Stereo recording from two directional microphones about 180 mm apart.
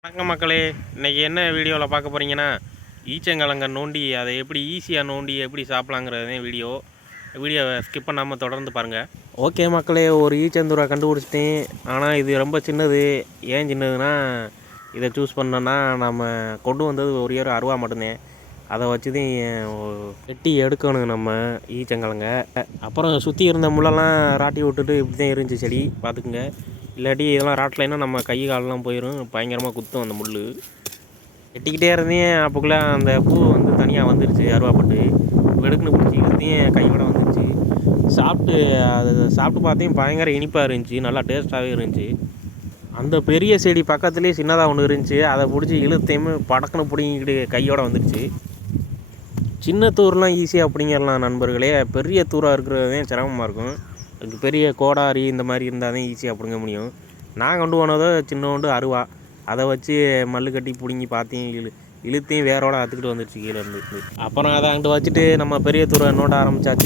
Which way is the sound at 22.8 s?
30° left (ahead or behind).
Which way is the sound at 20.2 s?
25° left (ahead or behind).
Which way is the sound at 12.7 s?
15° left (ahead or behind).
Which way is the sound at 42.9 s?
30° left (ahead or behind).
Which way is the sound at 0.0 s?
5° right (ahead or behind).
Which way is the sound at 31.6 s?
15° left (ahead or behind).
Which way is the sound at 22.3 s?
15° left (ahead or behind).